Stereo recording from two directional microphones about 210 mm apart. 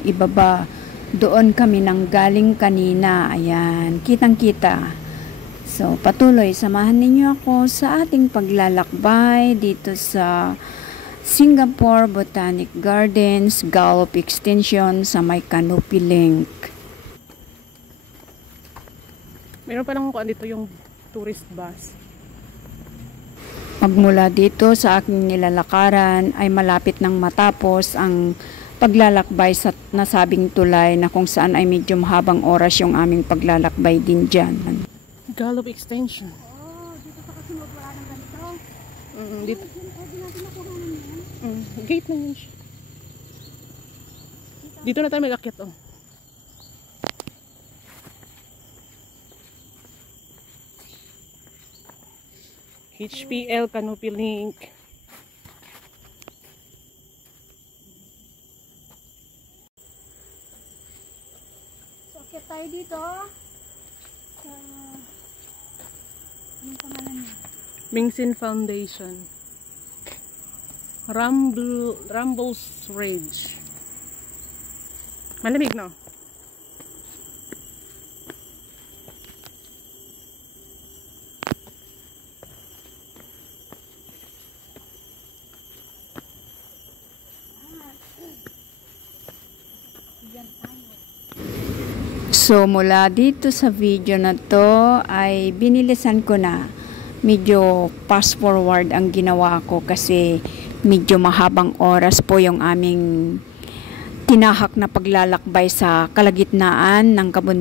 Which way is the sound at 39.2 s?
30° left (ahead or behind).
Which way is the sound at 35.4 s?
25° left (ahead or behind).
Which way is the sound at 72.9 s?
20° left (ahead or behind).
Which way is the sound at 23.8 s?
40° left (ahead or behind).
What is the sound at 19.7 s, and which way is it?
Speech, 5° right (ahead or behind).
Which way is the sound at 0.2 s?
35° left (ahead or behind).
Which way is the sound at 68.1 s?
10° left (ahead or behind).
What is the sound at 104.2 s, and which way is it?
A woman's voice, 45° left (ahead or behind).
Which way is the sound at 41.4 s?
35° left (ahead or behind).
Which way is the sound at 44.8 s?
30° left (ahead or behind).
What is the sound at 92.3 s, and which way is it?
A woman's voice, 45° left (ahead or behind).